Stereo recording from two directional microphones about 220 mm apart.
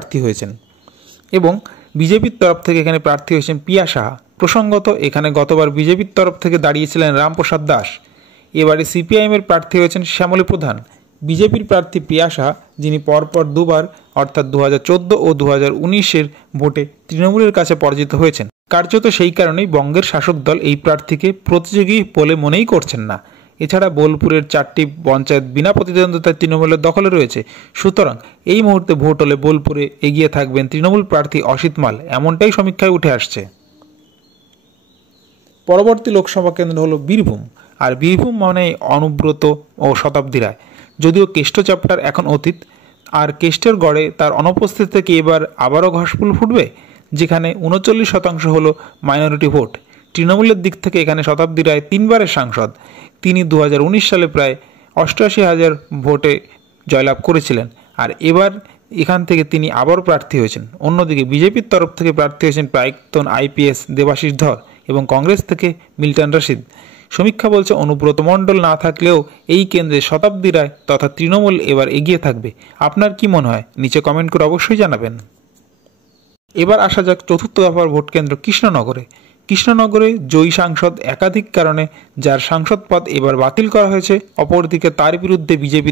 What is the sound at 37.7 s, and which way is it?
A man's voice, 20° right (ahead or behind).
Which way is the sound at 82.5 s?
30° right (ahead or behind).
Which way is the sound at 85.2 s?
55° right (ahead or behind).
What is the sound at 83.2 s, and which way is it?
Speech, 35° right (ahead or behind).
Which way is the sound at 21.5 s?
30° right (ahead or behind).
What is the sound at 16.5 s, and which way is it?
Speech, 40° right (ahead or behind).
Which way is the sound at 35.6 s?
20° right (ahead or behind).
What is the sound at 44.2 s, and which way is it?
Speech, 25° right (ahead or behind).